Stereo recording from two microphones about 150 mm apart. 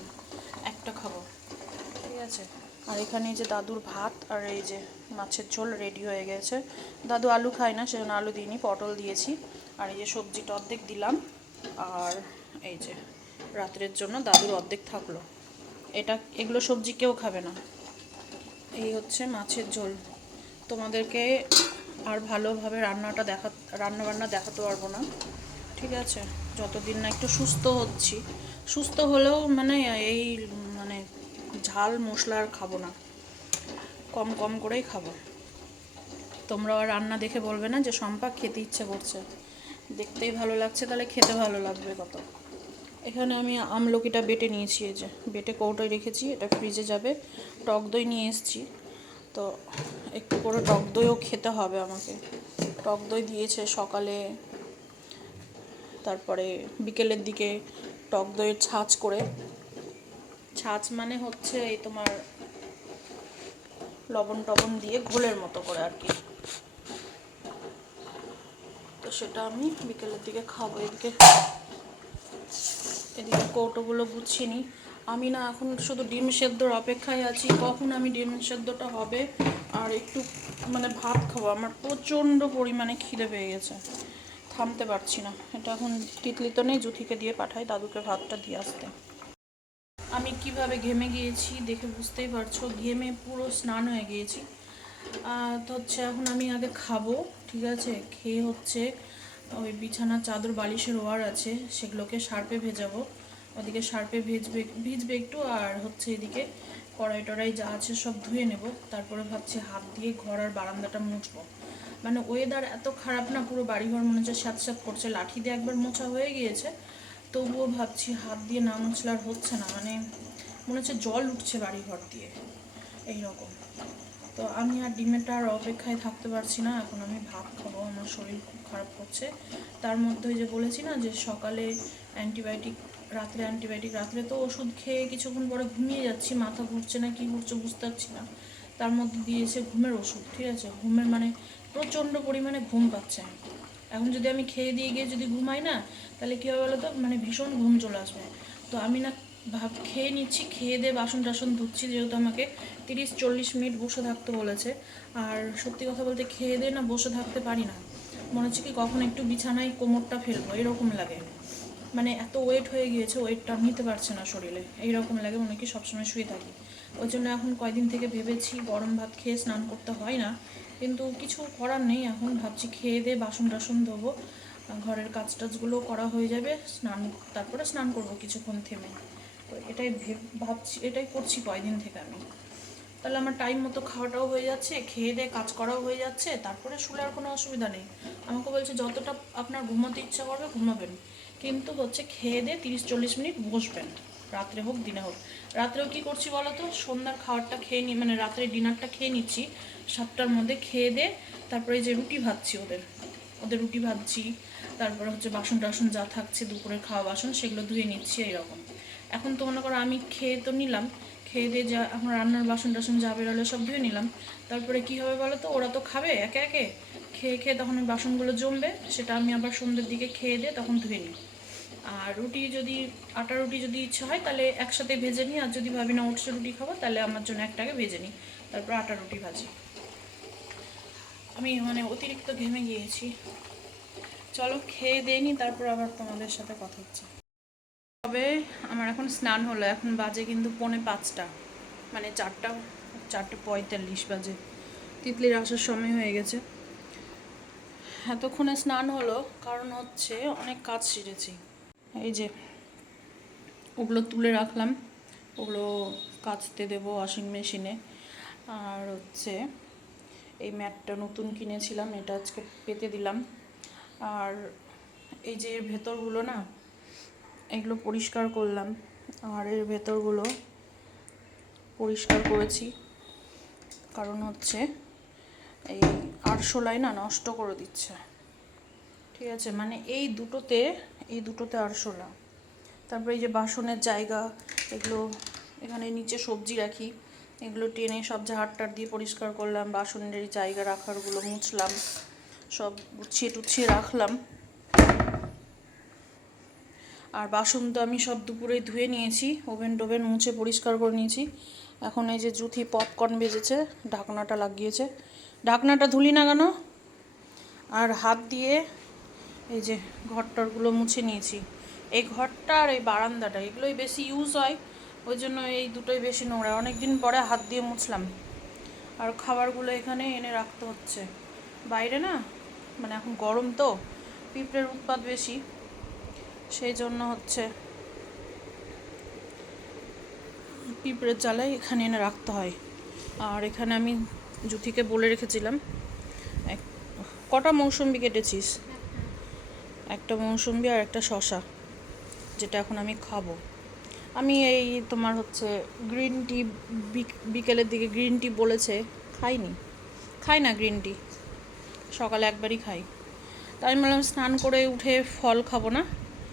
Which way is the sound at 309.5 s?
15° right (ahead or behind).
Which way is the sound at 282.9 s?
15° right (ahead or behind).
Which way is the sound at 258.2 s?
5° right (ahead or behind).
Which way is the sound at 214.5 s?
15° right (ahead or behind).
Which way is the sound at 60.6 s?
5° right (ahead or behind).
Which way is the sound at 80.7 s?
20° right (ahead or behind).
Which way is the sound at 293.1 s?
5° right (ahead or behind).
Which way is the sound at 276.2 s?
5° right (ahead or behind).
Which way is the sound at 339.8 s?
5° right (ahead or behind).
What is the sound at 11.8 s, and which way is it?
Speech, 15° right (ahead or behind).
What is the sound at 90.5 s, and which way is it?
Speech, 5° right (ahead or behind).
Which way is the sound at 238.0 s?
5° right (ahead or behind).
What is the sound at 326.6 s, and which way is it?
A woman's voice, centre (ahead or behind).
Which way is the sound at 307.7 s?
20° right (ahead or behind).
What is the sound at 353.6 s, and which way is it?
A woman's voice, 20° right (ahead or behind).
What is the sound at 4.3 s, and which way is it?
A woman's voice, centre (ahead or behind).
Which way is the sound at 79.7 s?
25° right (ahead or behind).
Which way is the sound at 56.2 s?
Centre (ahead or behind).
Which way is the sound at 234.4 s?
15° right (ahead or behind).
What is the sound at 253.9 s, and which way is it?
Speech, centre (ahead or behind).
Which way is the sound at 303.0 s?
15° right (ahead or behind).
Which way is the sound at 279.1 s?
Centre (ahead or behind).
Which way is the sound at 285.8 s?
5° left (ahead or behind).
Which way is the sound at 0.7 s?
Centre (ahead or behind).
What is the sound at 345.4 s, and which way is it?
Speech, 10° left (ahead or behind).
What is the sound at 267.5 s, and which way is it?
A woman's voice, centre (ahead or behind).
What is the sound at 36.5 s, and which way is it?
A woman's voice, centre (ahead or behind).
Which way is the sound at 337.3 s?
10° right (ahead or behind).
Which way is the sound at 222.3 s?
10° right (ahead or behind).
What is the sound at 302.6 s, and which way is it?
A woman's voice, centre (ahead or behind).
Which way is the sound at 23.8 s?
10° right (ahead or behind).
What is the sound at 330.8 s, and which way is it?
A woman's voice, 10° right (ahead or behind).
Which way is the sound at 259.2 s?
Centre (ahead or behind).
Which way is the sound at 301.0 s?
35° right (ahead or behind).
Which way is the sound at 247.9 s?
Centre (ahead or behind).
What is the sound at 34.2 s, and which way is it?
A woman's voice, 5° left (ahead or behind).